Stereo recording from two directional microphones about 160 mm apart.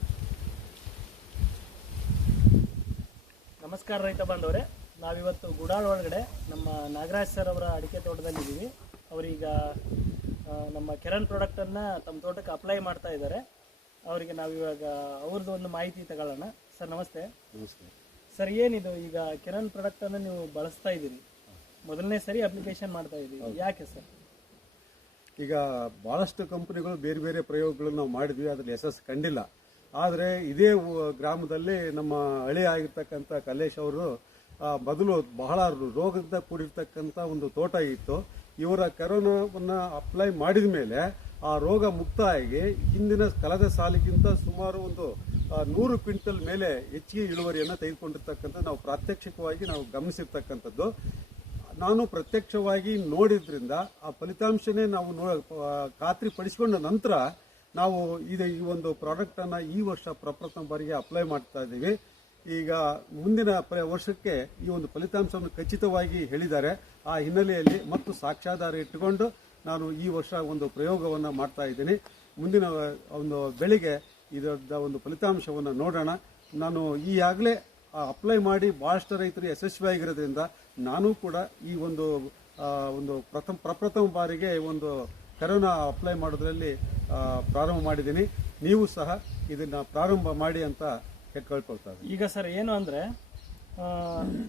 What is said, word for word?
ನಮಸ್ಕಾರ ರೈತ ಬಾಂಧವರೇ, ನಾವಿವತ್ತು ಗುಡಾಳ್ ಒಳಗಡೆ ನಮ್ಮ ನಾಗರಾಜ್ ಸರ್ ಅವರ ಅಡಿಕೆ ತೋಟದಲ್ಲಿದ್ದೀವಿ. ಅವರೀಗ ನಮ್ಮ ಕೆರನ್ ಪ್ರಾಡಕ್ಟನ್ನು ತಮ್ಮ ತೋಟಕ್ಕೆ ಅಪ್ಲೈ ಮಾಡ್ತಾ ಇದ್ದಾರೆ. ಅವರಿಗೆ ನಾವಿವಾಗ ಅವ್ರದ್ದು ಒಂದು ಮಾಹಿತಿ ತಗೊಳ್ಳೋಣ. ಸರ್ ನಮಸ್ತೆ. ನಮಸ್ತೆ ಸರ್. ಏನಿದು ಈಗ ಕೆರನ್ ಪ್ರಾಡಕ್ಟನ್ನು ನೀವು ಬಳಸ್ತಾ ಇದ್ದೀರಿ, ಮೊದಲನೇ ಸರಿ ಅಪ್ಲಿಕೇಶನ್ ಮಾಡ್ತಾ ಇದ್ದೀವಿ, ಯಾಕೆ ಸರ್? ಈಗ ಭಾಳಷ್ಟು ಕಂಪನಿಗಳು ಬೇರೆ ಬೇರೆ ಪ್ರಯೋಗಗಳನ್ನು ನಾವು ಮಾಡಿದ್ವಿ, ಅದ್ರಲ್ಲಿ ಯಶಸ್ಸು ಕಂಡಿಲ್ಲ. ಆದರೆ ಇದೇ ಗ್ರಾಮದಲ್ಲಿ ನಮ್ಮ ಹಳೆ ಆಗಿರ್ತಕ್ಕಂಥ ಕಲ್ಲೇಶ್ ಅವರು ಮೊದಲು ಬಹಳ ರೋಗದಿಂದ ಕೂಡಿರ್ತಕ್ಕಂಥ ಒಂದು ತೋಟ ಇತ್ತು. ಇವರ ಕರೋನಾವನ್ನು ಅಪ್ಲೈ ಮಾಡಿದ ಮೇಲೆ ಆ ರೋಗ ಮುಕ್ತ ಆಗಿ ಹಿಂದಿನ ಕಳೆದ ಸಾಲಿಗಿಂತ ಸುಮಾರು ಒಂದು ನೂರು ಕ್ವಿಂಟಲ್ ಮೇಲೆ ಹೆಚ್ಚಿಗೆ ಇಳುವರಿಯನ್ನು ತೆಗೆದುಕೊಂಡಿರ್ತಕ್ಕಂಥ ನಾವು ಪ್ರಾತ್ಯಕ್ಷಿಕವಾಗಿ ನಾವು ಗಮನಿಸಿರ್ತಕ್ಕಂಥದ್ದು. ನಾನು ಪ್ರತ್ಯಕ್ಷವಾಗಿ ನೋಡಿದ್ರಿಂದ ಆ ಫಲಿತಾಂಶನೇ ನಾವು ನೋ ಖಾತ್ರಿ ಪಡಿಸಿಕೊಂಡ ನಂತರ ನಾವು ಇದು ಈ ಒಂದು ಪ್ರಾಡಕ್ಟನ್ನು ಈ ವರ್ಷ ಪ್ರಪ್ರಥಮ ಬಾರಿಗೆ ಅಪ್ಲೈ ಮಾಡ್ತಾ ಇದ್ದೀವಿ. ಈಗ ಮುಂದಿನ ವರ್ಷಕ್ಕೆ ಈ ಒಂದು ಫಲಿತಾಂಶವನ್ನು ಖಚಿತವಾಗಿ ಹೇಳಿದ್ದಾರೆ. ಆ ಹಿನ್ನೆಲೆಯಲ್ಲಿ ಮತ್ತು ಸಾಕ್ಷ್ಯಾಧಾರ ಇಟ್ಟುಕೊಂಡು ನಾನು ಈ ವರ್ಷ ಒಂದು ಪ್ರಯೋಗವನ್ನು ಮಾಡ್ತಾ ಇದ್ದೀನಿ. ಮುಂದಿನ ಒಂದು ಬೆಳೆಗೆ ಇದರ ಒಂದು ಫಲಿತಾಂಶವನ್ನು ನೋಡೋಣ. ನಾನು ಈಗಾಗಲೇ ಅಪ್ಲೈ ಮಾಡಿ ಭಾಳಷ್ಟು ರೈತರು ಯಶಸ್ವಿಯಾಗಿರೋದ್ರಿಂದ ನಾನು ಕೂಡ ಈ ಒಂದು ಒಂದು ಪ್ರಥಮ ಪ್ರಪ್ರಥಮ ಬಾರಿಗೆ ಒಂದು ಕರೋನಾ ಅಪ್ಲೈ ಮಾಡೋದ್ರಲ್ಲಿ ಪ್ರಾರಂಭ ಮಾಡಿದ್ದೀನಿ. ನೀವು ಸಹ ಇದನ್ನು ಪ್ರಾರಂಭ ಮಾಡಿ ಅಂತ ಕೇಳ್ಕೊಳ್ತಾ ಇದ್ದೀನಿ. ಈಗ ಸರ್ ಏನು ಅಂದರೆ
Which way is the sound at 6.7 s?
15° left (ahead or behind).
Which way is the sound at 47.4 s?
15° left (ahead or behind).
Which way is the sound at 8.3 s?
Centre (ahead or behind).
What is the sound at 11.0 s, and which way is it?
Speech, 15° left (ahead or behind).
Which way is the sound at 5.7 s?
Centre (ahead or behind).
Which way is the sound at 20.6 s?
15° left (ahead or behind).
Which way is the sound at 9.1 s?
15° left (ahead or behind).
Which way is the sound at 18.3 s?
15° left (ahead or behind).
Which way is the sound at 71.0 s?
15° left (ahead or behind).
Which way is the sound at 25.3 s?
15° left (ahead or behind).